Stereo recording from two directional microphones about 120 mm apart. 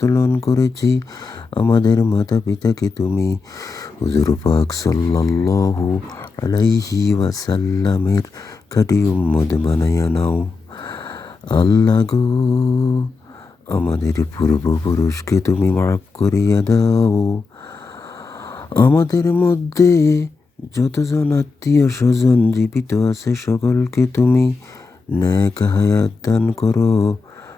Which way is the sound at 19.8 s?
25° left (ahead or behind).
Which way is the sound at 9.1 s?
15° left (ahead or behind).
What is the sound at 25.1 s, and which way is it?
Speech, 35° left (ahead or behind).